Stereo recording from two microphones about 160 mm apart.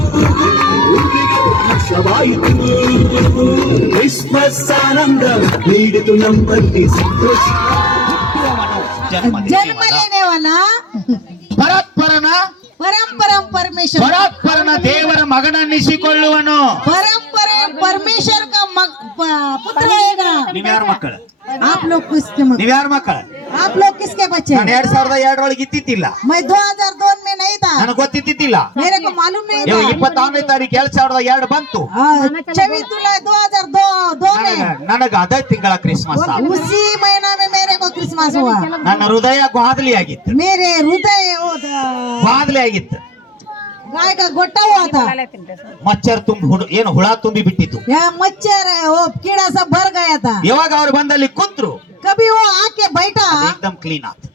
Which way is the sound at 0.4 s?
30° left (ahead or behind).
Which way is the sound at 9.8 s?
40° right (ahead or behind).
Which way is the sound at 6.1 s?
40° left (ahead or behind).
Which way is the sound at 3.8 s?
35° left (ahead or behind).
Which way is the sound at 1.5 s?
35° left (ahead or behind).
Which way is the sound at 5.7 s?
20° left (ahead or behind).